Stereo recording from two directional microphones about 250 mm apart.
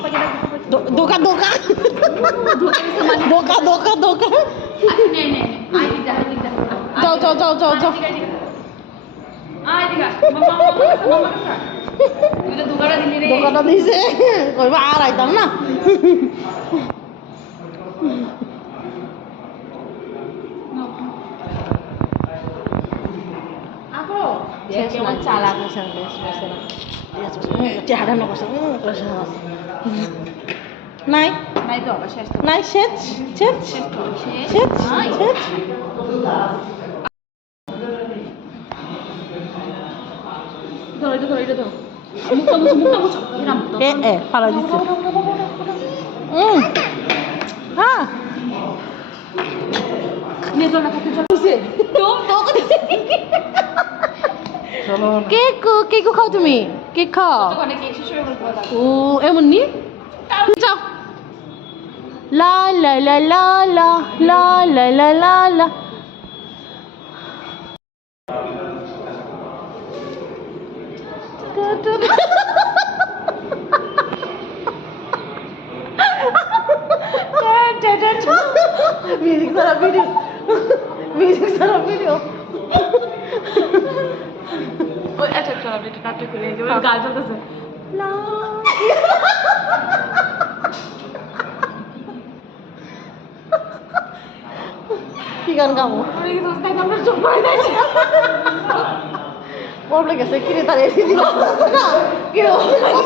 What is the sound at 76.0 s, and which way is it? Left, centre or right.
Snicker, centre.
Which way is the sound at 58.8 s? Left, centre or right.
Centre.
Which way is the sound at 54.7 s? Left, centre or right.
Centre.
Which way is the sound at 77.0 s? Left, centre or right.
Centre.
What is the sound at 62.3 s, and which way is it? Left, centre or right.
Speech, centre.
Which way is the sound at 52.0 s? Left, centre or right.
Left.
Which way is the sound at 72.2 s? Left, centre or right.
Centre.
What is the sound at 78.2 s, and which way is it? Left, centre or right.
Snicker, centre.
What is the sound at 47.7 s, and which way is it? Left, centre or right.
Speech, centre.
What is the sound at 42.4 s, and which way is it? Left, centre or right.
A woman's voice, centre.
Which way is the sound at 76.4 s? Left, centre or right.
Centre.